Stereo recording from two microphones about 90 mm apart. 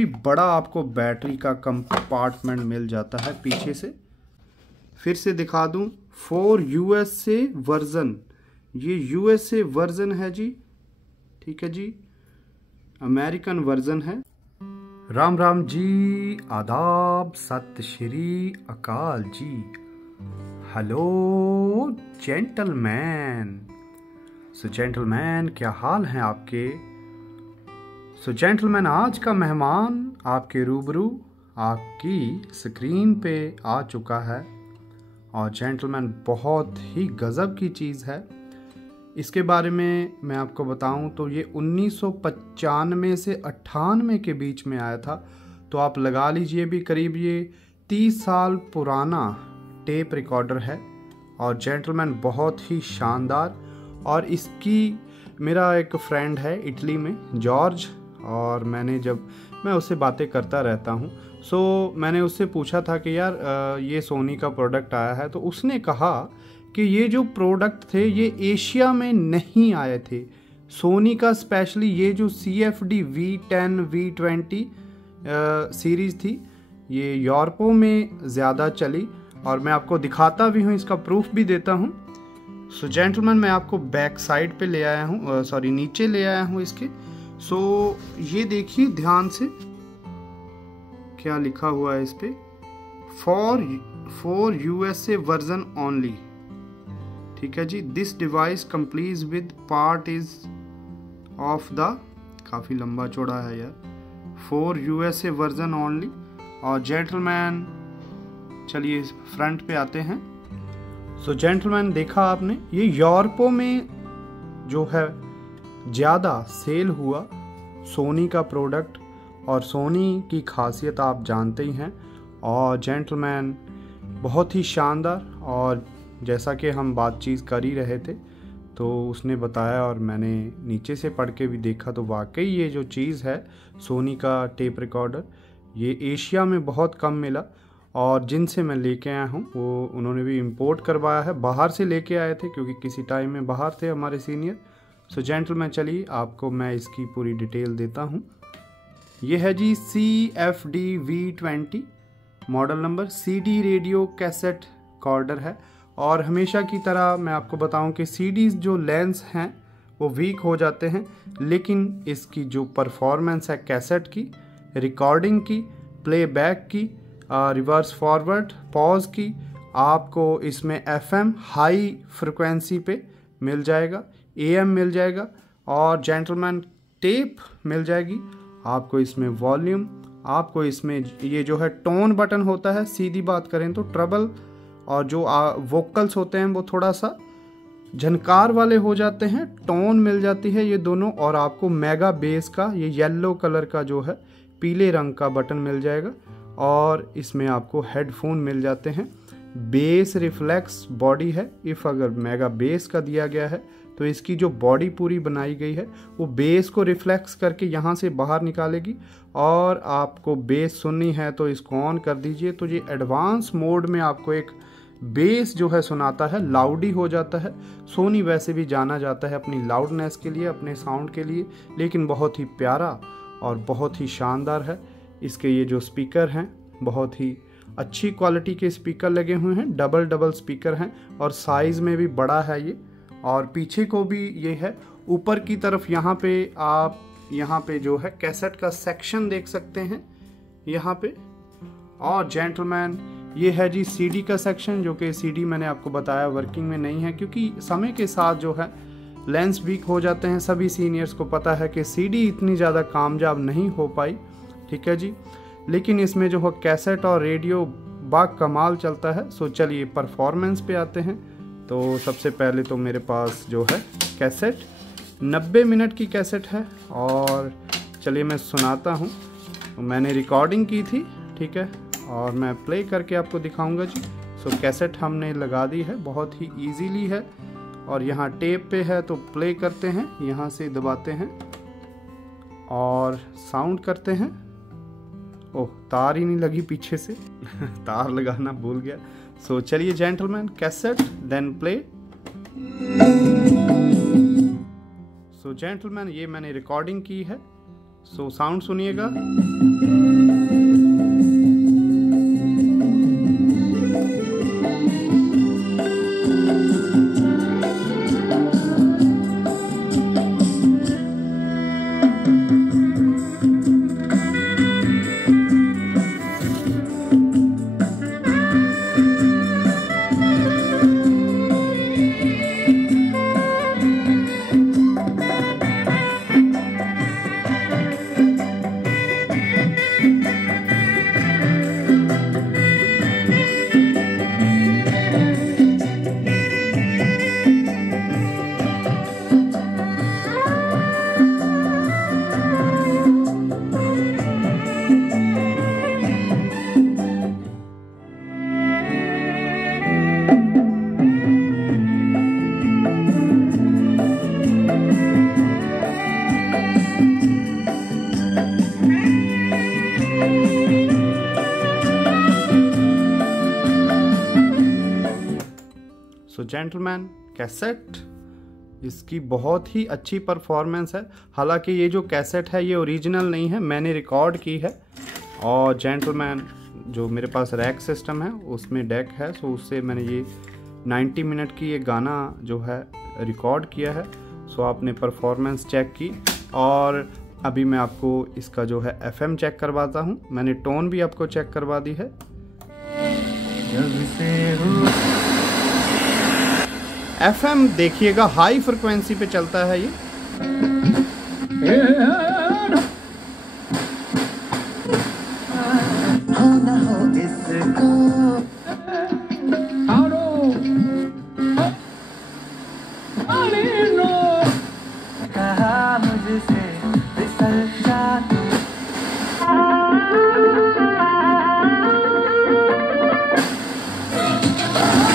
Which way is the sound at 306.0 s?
15° right (ahead or behind).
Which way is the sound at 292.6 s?
5° left (ahead or behind).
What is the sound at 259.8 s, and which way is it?
Speech, centre (ahead or behind).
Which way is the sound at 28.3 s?
15° right (ahead or behind).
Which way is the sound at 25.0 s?
20° right (ahead or behind).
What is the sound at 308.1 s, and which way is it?
Music, 40° right (ahead or behind).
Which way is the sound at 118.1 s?
Centre (ahead or behind).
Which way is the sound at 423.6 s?
50° right (ahead or behind).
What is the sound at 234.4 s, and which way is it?
Speech, centre (ahead or behind).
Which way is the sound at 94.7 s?
5° right (ahead or behind).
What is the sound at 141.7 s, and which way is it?
Speech, centre (ahead or behind).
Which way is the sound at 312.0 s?
30° right (ahead or behind).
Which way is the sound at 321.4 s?
55° right (ahead or behind).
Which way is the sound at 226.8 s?
5° left (ahead or behind).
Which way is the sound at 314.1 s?
25° right (ahead or behind).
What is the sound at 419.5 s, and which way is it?
Music, 25° right (ahead or behind).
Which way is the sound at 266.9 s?
15° right (ahead or behind).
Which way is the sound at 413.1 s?
45° right (ahead or behind).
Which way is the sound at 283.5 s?
Centre (ahead or behind).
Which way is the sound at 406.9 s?
10° right (ahead or behind).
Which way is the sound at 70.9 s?
Centre (ahead or behind).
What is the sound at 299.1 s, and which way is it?
Music, 15° right (ahead or behind).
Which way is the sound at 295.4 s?
5° right (ahead or behind).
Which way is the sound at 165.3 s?
Centre (ahead or behind).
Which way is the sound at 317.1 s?
20° right (ahead or behind).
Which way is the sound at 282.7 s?
Centre (ahead or behind).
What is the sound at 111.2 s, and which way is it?
Speech, 10° right (ahead or behind).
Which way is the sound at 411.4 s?
45° right (ahead or behind).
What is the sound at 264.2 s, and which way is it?
Speech, 15° right (ahead or behind).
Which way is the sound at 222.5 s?
15° right (ahead or behind).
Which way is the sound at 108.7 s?
Centre (ahead or behind).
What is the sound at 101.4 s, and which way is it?
Speech, 5° right (ahead or behind).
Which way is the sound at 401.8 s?
30° right (ahead or behind).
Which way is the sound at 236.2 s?
Centre (ahead or behind).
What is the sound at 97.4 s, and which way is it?
Speech, centre (ahead or behind).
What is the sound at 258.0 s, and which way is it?
Speech, 20° right (ahead or behind).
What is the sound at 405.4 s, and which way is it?
Music, 15° right (ahead or behind).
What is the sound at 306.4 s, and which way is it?
Music, centre (ahead or behind).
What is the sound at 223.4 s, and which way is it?
Speech, centre (ahead or behind).